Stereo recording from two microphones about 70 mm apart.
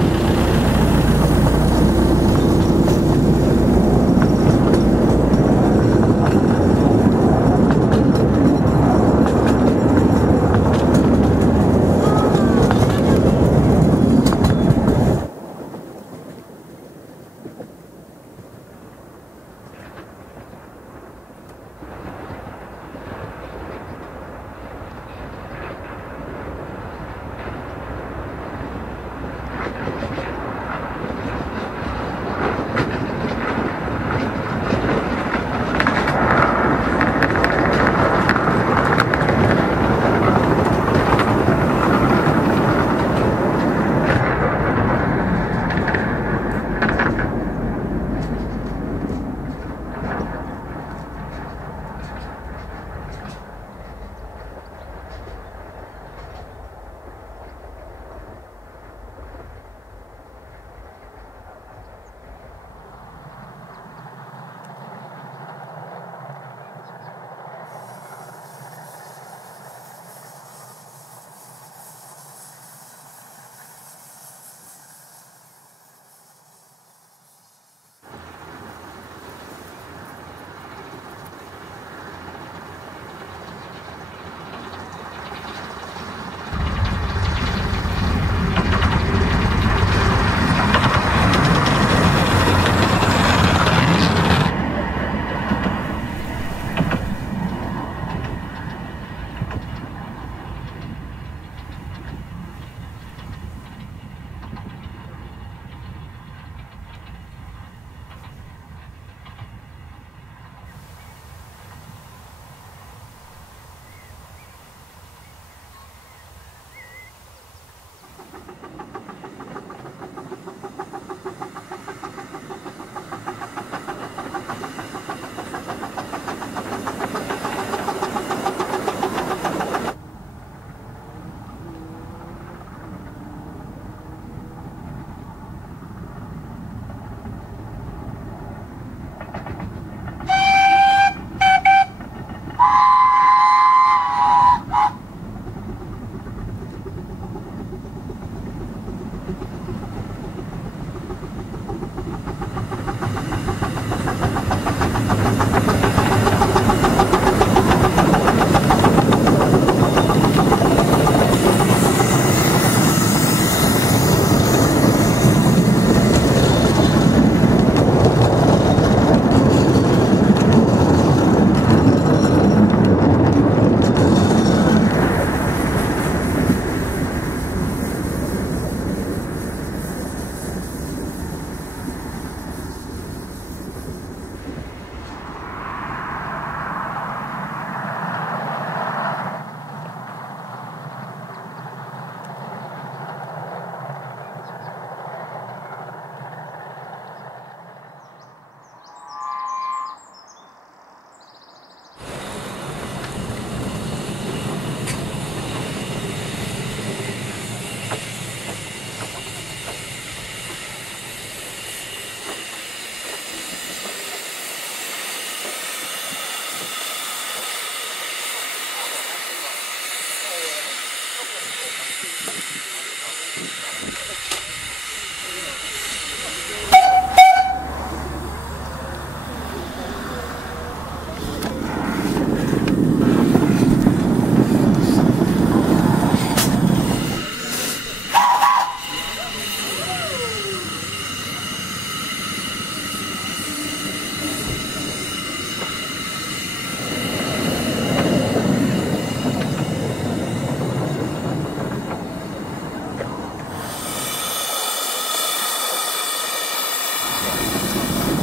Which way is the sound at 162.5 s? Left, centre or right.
Left.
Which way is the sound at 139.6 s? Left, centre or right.
Left.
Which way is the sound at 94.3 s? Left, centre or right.
Centre.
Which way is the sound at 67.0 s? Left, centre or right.
Left.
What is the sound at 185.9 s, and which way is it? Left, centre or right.
Vehicle, left.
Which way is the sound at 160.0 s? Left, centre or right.
Left.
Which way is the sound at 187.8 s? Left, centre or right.
Left.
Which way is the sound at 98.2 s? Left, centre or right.
Left.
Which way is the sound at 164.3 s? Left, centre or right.
Left.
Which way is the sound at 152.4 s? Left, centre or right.
Centre.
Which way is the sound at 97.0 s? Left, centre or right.
Left.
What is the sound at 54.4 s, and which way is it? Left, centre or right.
Vehicle, right.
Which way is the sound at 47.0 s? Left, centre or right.
Right.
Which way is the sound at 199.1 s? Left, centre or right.
Right.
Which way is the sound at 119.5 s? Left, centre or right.
Centre.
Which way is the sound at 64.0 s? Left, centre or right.
Left.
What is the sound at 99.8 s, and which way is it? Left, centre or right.
Vehicle, left.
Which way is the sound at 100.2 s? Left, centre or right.
Centre.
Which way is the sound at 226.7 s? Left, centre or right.
Right.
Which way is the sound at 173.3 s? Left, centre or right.
Left.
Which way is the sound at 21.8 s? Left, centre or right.
Centre.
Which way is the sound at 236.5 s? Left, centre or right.
Left.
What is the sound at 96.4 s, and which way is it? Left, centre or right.
Vehicle, left.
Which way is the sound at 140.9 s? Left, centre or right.
Centre.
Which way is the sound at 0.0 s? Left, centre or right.
Centre.